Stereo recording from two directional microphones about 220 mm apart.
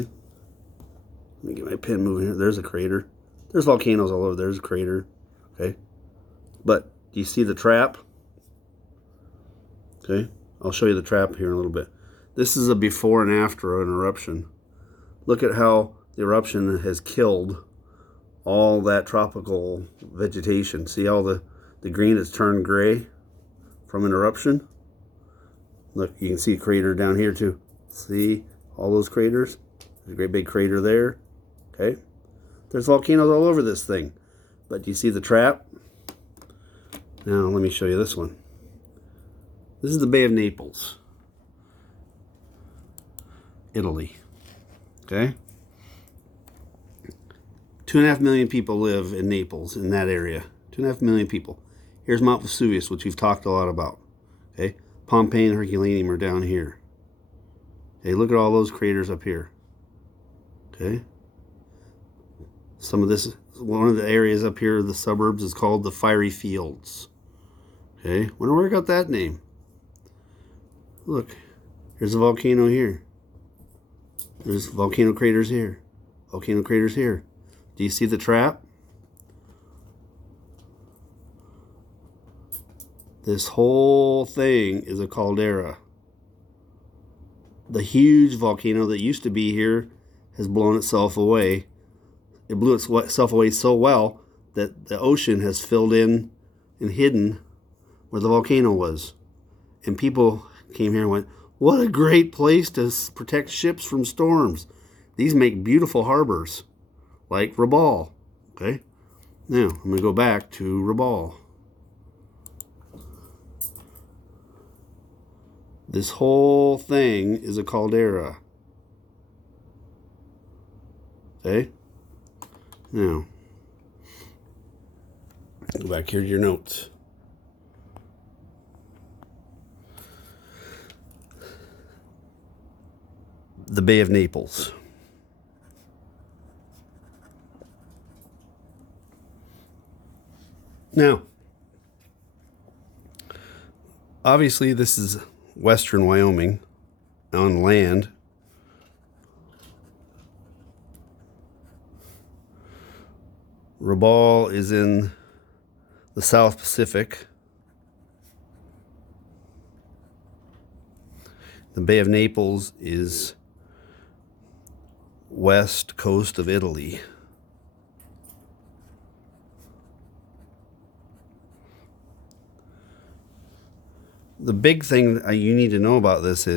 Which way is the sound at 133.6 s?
50° left (ahead or behind).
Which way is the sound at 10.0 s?
5° left (ahead or behind).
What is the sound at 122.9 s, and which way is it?
Speech, centre (ahead or behind).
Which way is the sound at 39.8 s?
5° left (ahead or behind).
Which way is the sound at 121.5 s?
Centre (ahead or behind).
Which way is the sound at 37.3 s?
5° left (ahead or behind).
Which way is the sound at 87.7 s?
Centre (ahead or behind).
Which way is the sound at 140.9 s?
50° left (ahead or behind).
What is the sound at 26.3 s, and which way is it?
Speech, 15° right (ahead or behind).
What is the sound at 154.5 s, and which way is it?
Speech, 50° left (ahead or behind).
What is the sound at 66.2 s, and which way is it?
Speech, centre (ahead or behind).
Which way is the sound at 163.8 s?
50° left (ahead or behind).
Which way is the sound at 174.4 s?
45° left (ahead or behind).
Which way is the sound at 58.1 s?
5° left (ahead or behind).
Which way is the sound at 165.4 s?
50° left (ahead or behind).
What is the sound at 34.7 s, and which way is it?
A man's voice, 10° left (ahead or behind).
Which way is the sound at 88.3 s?
5° left (ahead or behind).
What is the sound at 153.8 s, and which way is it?
Speech, 45° left (ahead or behind).